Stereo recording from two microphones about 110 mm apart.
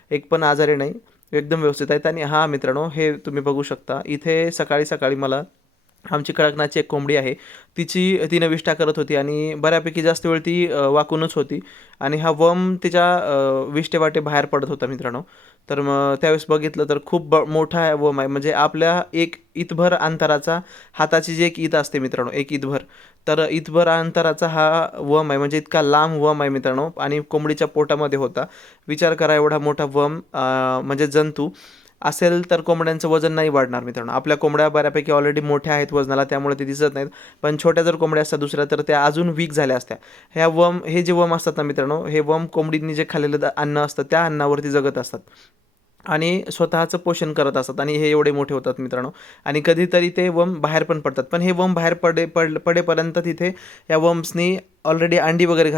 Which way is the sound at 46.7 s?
20° left (ahead or behind).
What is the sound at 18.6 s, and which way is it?
Speech, 15° left (ahead or behind).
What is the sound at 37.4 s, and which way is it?
Speech, 15° left (ahead or behind).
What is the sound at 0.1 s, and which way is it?
Speech, 20° left (ahead or behind).